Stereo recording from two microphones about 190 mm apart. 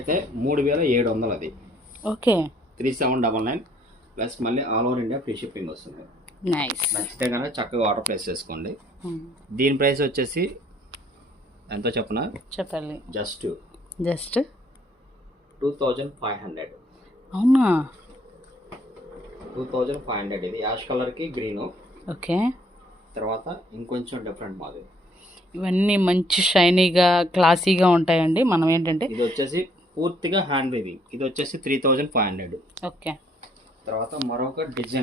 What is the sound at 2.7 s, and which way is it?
Speech, 45° right (ahead or behind).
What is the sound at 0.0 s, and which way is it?
Speech, 45° right (ahead or behind).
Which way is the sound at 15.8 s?
25° right (ahead or behind).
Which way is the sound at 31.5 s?
45° right (ahead or behind).